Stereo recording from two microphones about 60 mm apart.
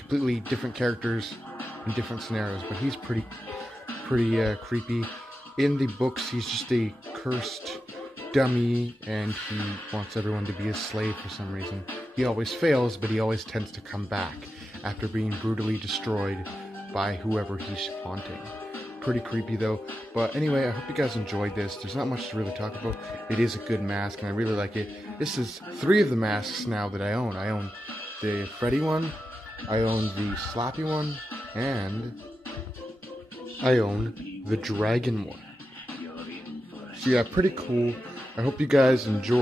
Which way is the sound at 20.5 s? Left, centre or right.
Centre.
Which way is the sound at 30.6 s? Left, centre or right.
Right.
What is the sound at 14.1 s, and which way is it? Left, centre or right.
Speech, centre.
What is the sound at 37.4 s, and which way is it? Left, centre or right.
Speech, right.